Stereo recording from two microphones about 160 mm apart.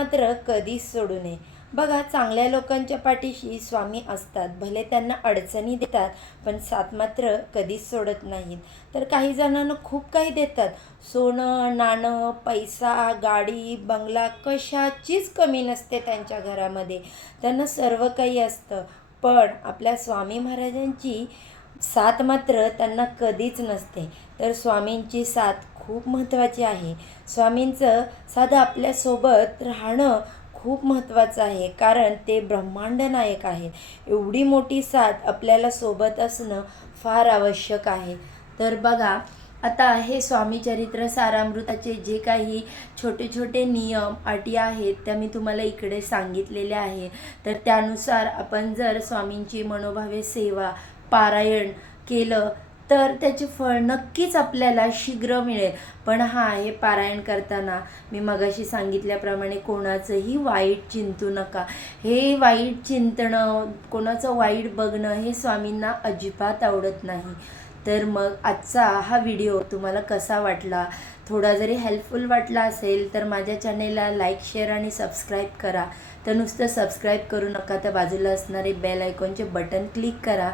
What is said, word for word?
मात्र कधीच सोडू नये. बघा, चांगल्या लोकांच्या पाठीशी स्वामी असतात. भले त्यांना अडचणी देतात, पण साथ मात्र कधीच सोडत नाहीत. तर काही जणांना खूप काही देतात. सोनं, नाणं, पैसा, गाडी, बंगला, कशाचीच कमी नसते त्यांच्या घरामध्ये. त्यांना सर्व काही असतं. पण आपल्या स्वामी महाराजांची साथ मात्र त्यांना कधीच नसते. तर स्वामींची साथ खूप महत्त्वाची आहे. स्वामींचं साधं आपल्यासोबत राहणं खूप महत्त्वाचं आहे, कारण ते ब्रह्मांड नायक आहेत. एवढी मोठी साथ आपल्याला सोबत असणं फार आवश्यक आहे. तर बघा, आता हे स्वामी चरित्र सारामृताचे जे काही छोटे छोटे नियम अटी आहेत त्या मी तुम्हाला इकडे सांगितलेले आहे. तर त्यानुसार आपण जर स्वामींची मनोभावे सेवा पारायण केलं तर त्याचे फळ नक्कीच आपल्याला शीघ्र मिळेल. पण हा हे पारायण करताना मी मगाशी सांगितल्याप्रमाणे कोणाचंही वाईट चिंतू नका. हे वाईट चिंतणं, कोणाचं वाईट बघणं हे स्वामींना अजिबात आवडत नाही. तर मग आजचा हा व्हिडिओ तुम्हाला कसा वाटला? थोडा जरी हेल्पफुल वाटला असेल तर माझ्या चॅनेलला लाईक, शेअर आणि सबस्क्राईब करा. तर नुसतं सबस्क्राईब करू नका, तर बाजूला असणारे बेल आयकॉनचे बटन क्लिक करा,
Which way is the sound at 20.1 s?
35° left (ahead or behind).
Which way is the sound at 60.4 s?
15° left (ahead or behind).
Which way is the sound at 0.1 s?
35° left (ahead or behind).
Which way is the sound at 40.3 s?
15° left (ahead or behind).